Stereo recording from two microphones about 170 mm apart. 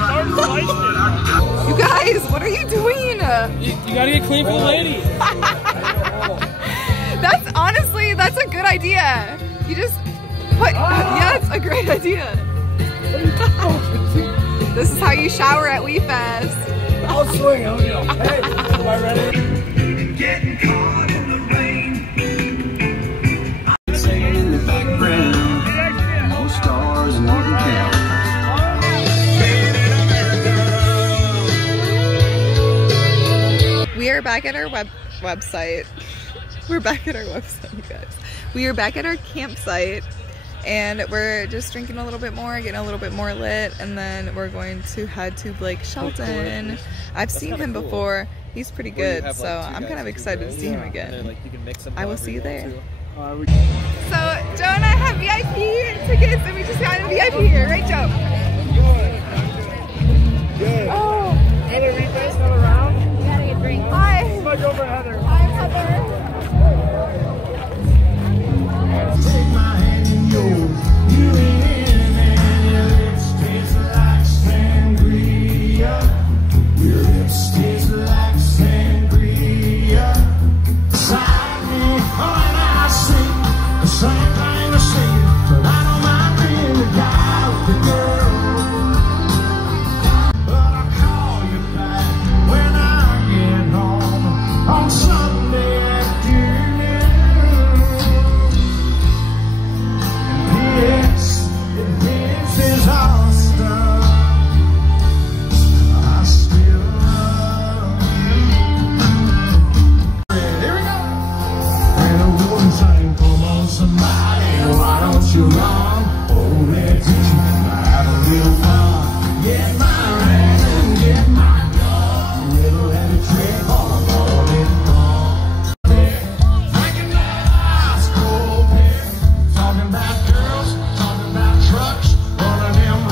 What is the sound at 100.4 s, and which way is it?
Music, 15° right (ahead or behind).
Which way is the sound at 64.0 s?
10° right (ahead or behind).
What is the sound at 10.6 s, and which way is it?
Speech, 5° right (ahead or behind).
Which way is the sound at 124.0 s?
15° right (ahead or behind).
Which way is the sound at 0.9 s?
20° right (ahead or behind).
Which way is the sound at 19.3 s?
65° right (ahead or behind).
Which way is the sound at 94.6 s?
25° right (ahead or behind).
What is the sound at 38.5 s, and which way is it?
Speech, centre (ahead or behind).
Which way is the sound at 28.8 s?
10° right (ahead or behind).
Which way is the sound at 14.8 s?
5° right (ahead or behind).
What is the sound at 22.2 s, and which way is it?
Music, 60° right (ahead or behind).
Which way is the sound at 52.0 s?
Centre (ahead or behind).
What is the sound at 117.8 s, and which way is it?
Music, 20° right (ahead or behind).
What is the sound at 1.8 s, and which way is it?
Music, 5° left (ahead or behind).